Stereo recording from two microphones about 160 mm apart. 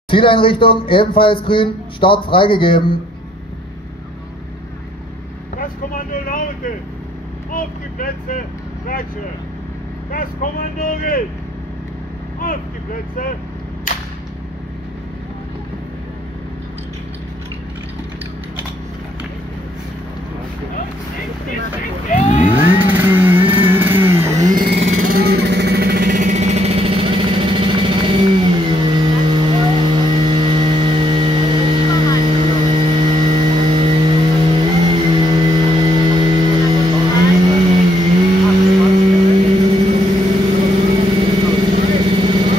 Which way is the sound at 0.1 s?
30° left (ahead or behind).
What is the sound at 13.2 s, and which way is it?
Speech, 60° left (ahead or behind).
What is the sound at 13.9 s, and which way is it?
Arrow, 60° left (ahead or behind).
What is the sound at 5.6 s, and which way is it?
Vehicle, 60° left (ahead or behind).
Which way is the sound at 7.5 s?
60° left (ahead or behind).